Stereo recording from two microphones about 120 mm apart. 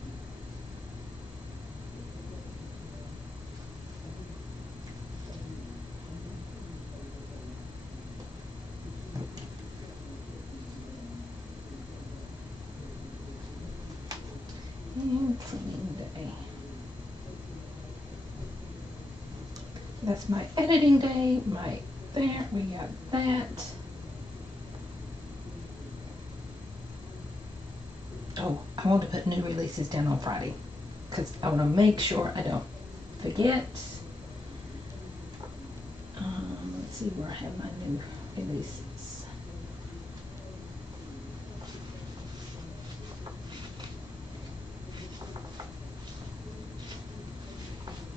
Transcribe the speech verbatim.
Cleaning day. That's my editing day. My there we got that. Oh, I want to put new releases down on Friday because I want to make sure I don't forget. Um, let's see where I have my new releases.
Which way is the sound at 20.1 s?
35° right (ahead or behind).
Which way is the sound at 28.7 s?
35° right (ahead or behind).